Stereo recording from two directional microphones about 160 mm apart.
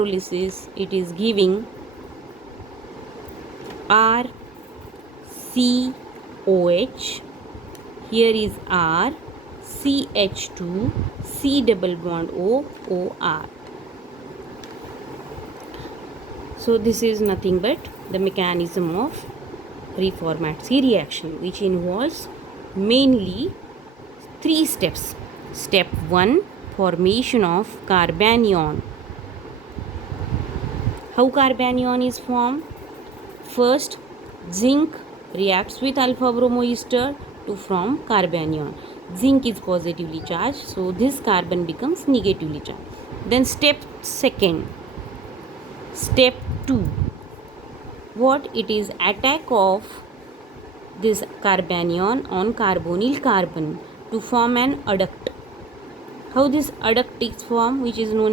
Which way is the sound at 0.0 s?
35° right (ahead or behind).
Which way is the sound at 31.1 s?
45° right (ahead or behind).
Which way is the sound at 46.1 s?
35° right (ahead or behind).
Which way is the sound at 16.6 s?
45° right (ahead or behind).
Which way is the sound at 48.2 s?
35° right (ahead or behind).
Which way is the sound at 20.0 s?
45° right (ahead or behind).